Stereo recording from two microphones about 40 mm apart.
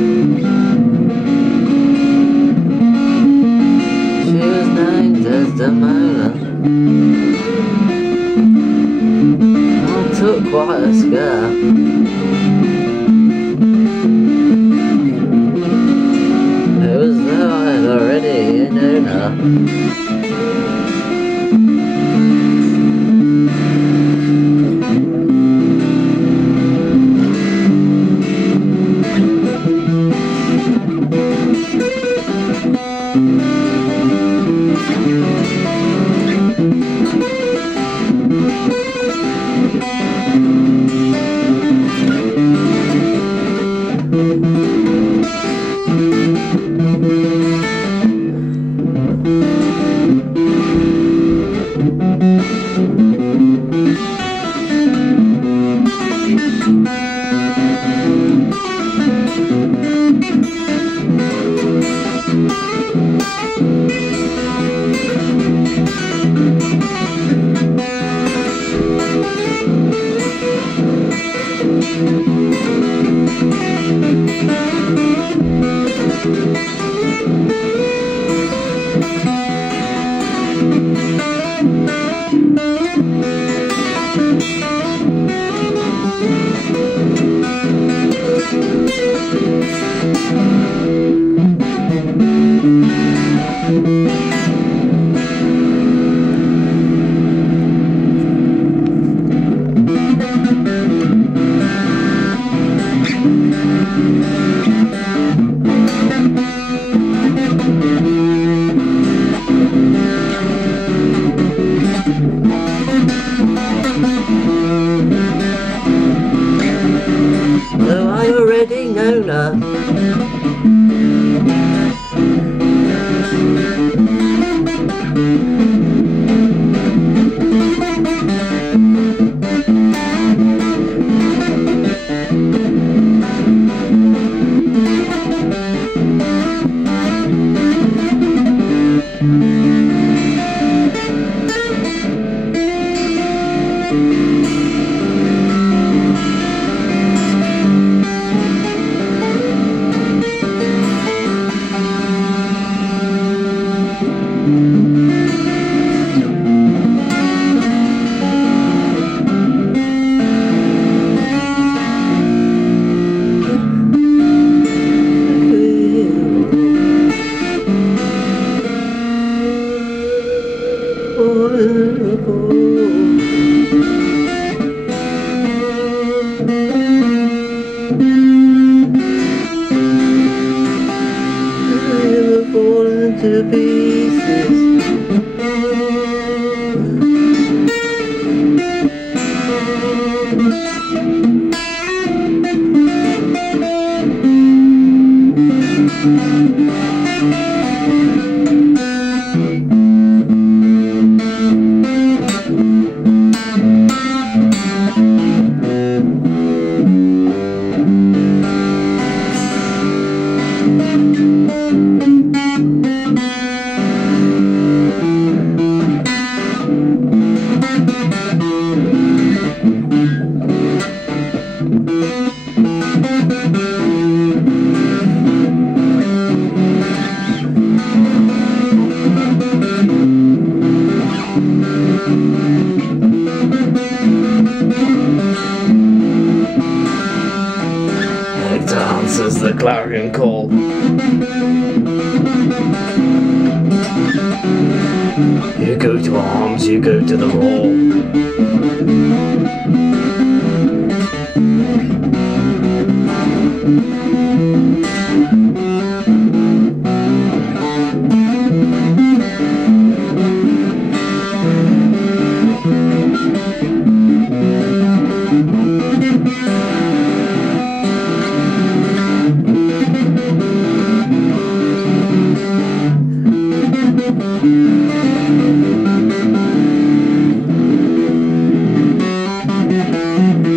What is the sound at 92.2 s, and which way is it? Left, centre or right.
Music, centre.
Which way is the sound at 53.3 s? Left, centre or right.
Centre.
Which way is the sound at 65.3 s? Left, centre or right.
Left.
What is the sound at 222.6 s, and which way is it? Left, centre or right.
Music, centre.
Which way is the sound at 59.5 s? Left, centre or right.
Centre.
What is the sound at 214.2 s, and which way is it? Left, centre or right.
Music, left.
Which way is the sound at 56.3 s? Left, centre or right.
Centre.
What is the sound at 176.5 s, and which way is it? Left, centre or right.
Music, centre.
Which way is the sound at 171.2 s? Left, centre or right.
Centre.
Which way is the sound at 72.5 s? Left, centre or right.
Centre.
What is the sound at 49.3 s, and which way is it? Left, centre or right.
Music, centre.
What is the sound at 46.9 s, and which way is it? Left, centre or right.
Music, centre.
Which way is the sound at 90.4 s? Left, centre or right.
Centre.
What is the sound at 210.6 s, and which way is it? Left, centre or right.
Music, left.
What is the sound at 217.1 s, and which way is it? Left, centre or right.
Music, centre.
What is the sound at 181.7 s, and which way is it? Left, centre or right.
Music, centre.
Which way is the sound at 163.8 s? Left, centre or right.
Left.